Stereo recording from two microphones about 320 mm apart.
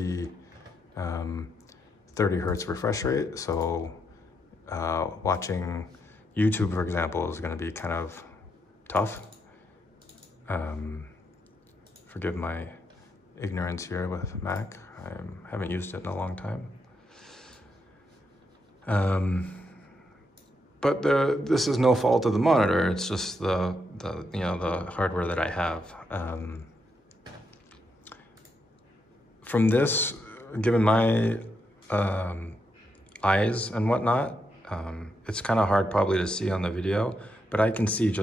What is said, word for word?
the um, thirty hertz refresh rate. So uh, watching YouTube, for example, is going to be kind of tough. Um, forgive my ignorance here with Mac. I haven't used it in a long time. Um, but the, this is no fault of the monitor. It's just the, the you know the hardware that I have. Um, from this, given my um, eyes and whatnot, um, it's kind of hard probably to see on the video, but I can see just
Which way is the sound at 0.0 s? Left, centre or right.
Centre.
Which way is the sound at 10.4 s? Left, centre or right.
Centre.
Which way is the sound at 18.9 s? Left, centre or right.
Centre.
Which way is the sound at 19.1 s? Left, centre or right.
Centre.